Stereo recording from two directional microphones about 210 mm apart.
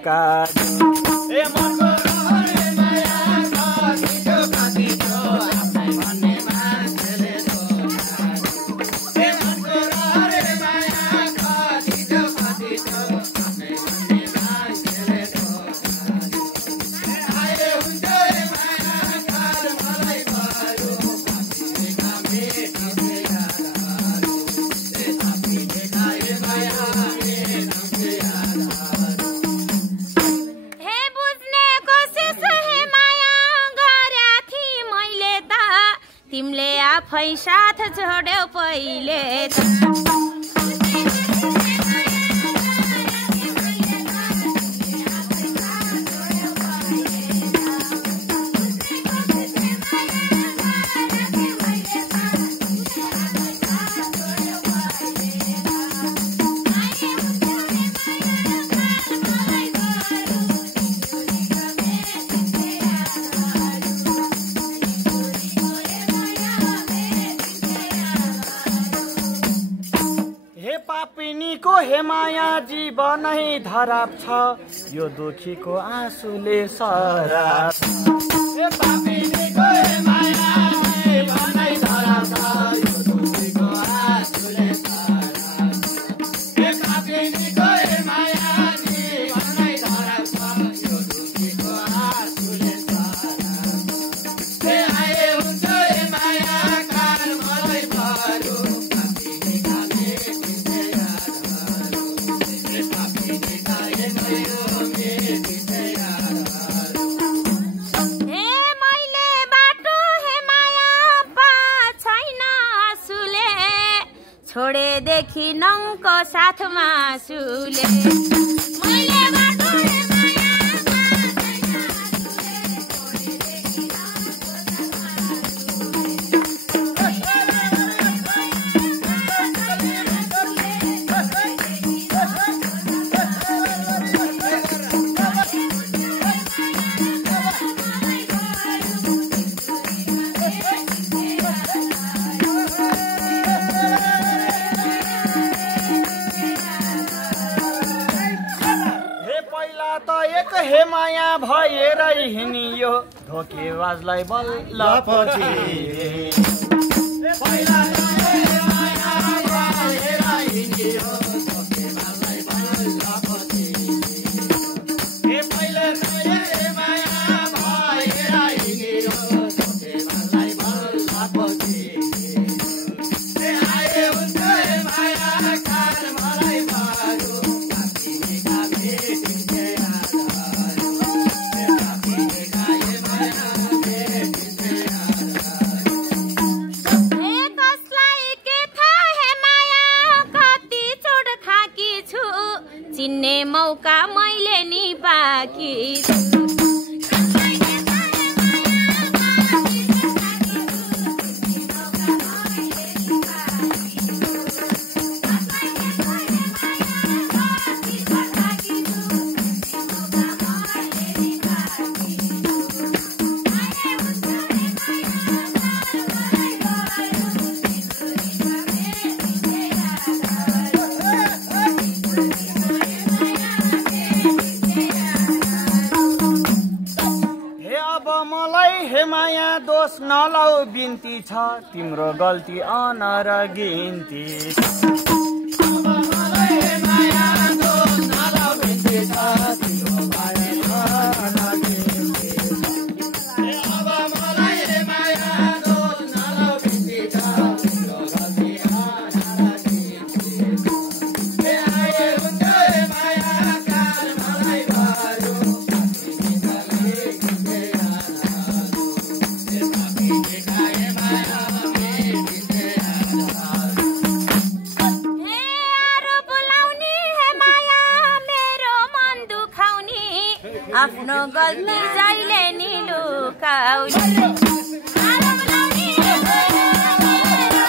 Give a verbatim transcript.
तिमले आफै साथ जोड्यौ पहिले पापिनीको हेमाया जीवनै धराप छ यो दुखीको आँसुले सराप हे पापिनीको हेमाया जीवनै धराप छ यो दुखीको आँसुले सराप हे पापिनीको हेमाया जीवनै धराप छ यो दुखीको आँसुले सराप हे आए हुन्छ हेमाया कान मलाई भरु छोडेदेखि नङको साथमा सुले मैले बाटो हेमाया छोडेदेखि हेमाया भएरै हिँडियो धोकेबाजलाई बल्ल पछि पहिला हेमाया भएरै हिँडियो धोकेबाजलाई बल्ल पछि हे पहिला हेमाया भएरै हिँडियो धोकेबाजलाई बल्ल पछि हे आए हुन्छ हेमाया कान मलाई भरु पापिनीका भेटिन्छे चिन्ने मौका मैले नि बाँकी हेमाया दोष नलाउ बिन्ती छ तिम्रो गल्ती अनर गिन्ती हेमाया दोष नलाउ बिन्ती छ तिम्रो अब मलाई हेमाया दोष नलाउ बिन्ती छ तिम्रो गल्ती अनर गिन्ती हे आए हुन्छ हेमाया कान मलाई भरु आफ्नो गल्ती जहिले नि लुकाउने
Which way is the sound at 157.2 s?
45° right (ahead or behind).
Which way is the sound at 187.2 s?
15° left (ahead or behind).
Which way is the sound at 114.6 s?
10° left (ahead or behind).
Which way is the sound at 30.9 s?
5° left (ahead or behind).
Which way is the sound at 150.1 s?
Centre (ahead or behind).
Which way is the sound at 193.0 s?
Centre (ahead or behind).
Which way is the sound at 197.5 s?
55° left (ahead or behind).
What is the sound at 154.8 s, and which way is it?
Speech, 40° right (ahead or behind).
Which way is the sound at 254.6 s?
55° left (ahead or behind).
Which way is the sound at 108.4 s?
15° left (ahead or behind).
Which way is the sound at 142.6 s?
50° left (ahead or behind).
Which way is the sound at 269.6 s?
5° left (ahead or behind).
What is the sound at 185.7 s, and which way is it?
Music, 50° left (ahead or behind).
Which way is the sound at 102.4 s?
50° left (ahead or behind).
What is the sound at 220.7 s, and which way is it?
Music, 35° left (ahead or behind).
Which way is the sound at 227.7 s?
10° left (ahead or behind).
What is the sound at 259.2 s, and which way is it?
Music, 50° left (ahead or behind).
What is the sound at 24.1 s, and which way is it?
Music, 50° left (ahead or behind).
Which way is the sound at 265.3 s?
5° left (ahead or behind).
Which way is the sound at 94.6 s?
50° left (ahead or behind).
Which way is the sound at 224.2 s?
30° left (ahead or behind).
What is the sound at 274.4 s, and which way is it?
Music, 25° right (ahead or behind).